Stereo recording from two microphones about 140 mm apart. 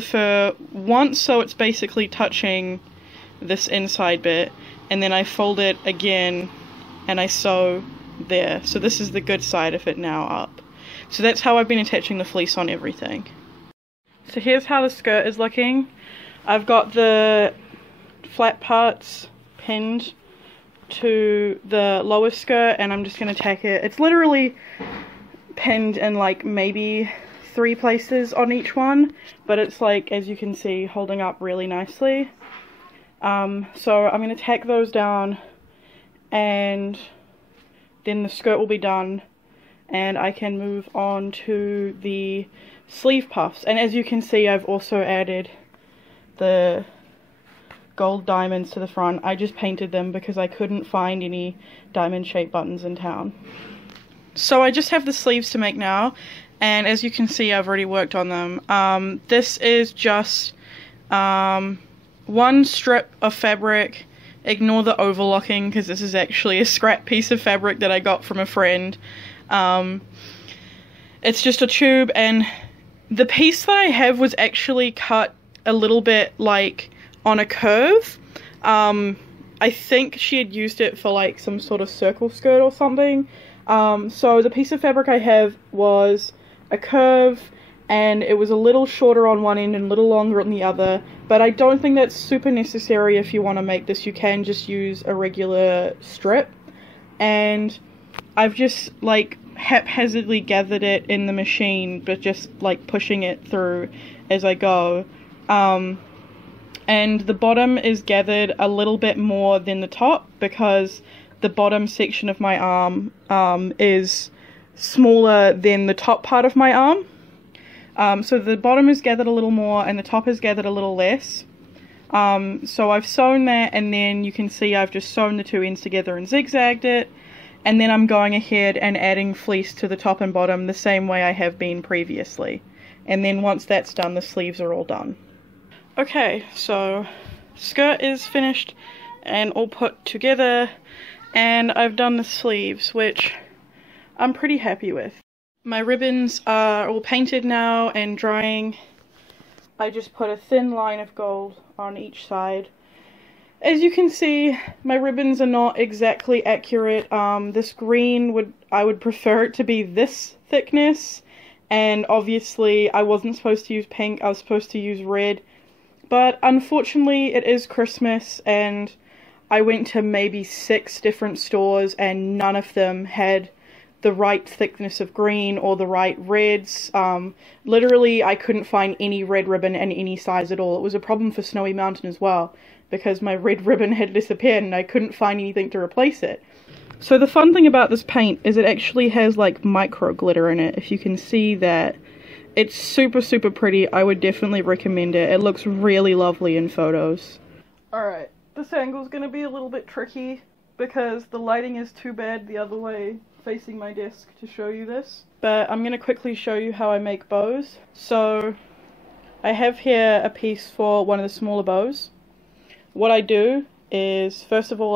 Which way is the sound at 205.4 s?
10° left (ahead or behind).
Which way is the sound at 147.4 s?
5° right (ahead or behind).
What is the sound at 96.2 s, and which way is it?
Speech, 55° right (ahead or behind).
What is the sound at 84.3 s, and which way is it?
Speech, 10° right (ahead or behind).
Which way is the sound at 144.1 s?
10° right (ahead or behind).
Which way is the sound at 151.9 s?
Centre (ahead or behind).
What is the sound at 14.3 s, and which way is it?
Speech, 15° left (ahead or behind).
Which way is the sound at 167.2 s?
10° left (ahead or behind).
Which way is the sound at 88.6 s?
35° right (ahead or behind).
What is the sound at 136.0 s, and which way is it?
Speech, 5° left (ahead or behind).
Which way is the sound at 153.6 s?
5° right (ahead or behind).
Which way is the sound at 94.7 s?
90° right.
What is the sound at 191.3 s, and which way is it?
A woman's voice, 5° right (ahead or behind).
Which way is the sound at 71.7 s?
5° left (ahead or behind).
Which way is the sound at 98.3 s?
5° left (ahead or behind).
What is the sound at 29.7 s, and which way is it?
Speech, 10° left (ahead or behind).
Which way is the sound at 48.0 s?
10° left (ahead or behind).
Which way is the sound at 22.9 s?
5° right (ahead or behind).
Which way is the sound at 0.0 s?
Centre (ahead or behind).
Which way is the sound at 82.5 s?
30° right (ahead or behind).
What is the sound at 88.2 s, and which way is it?
Speech, 10° right (ahead or behind).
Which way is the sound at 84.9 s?
25° right (ahead or behind).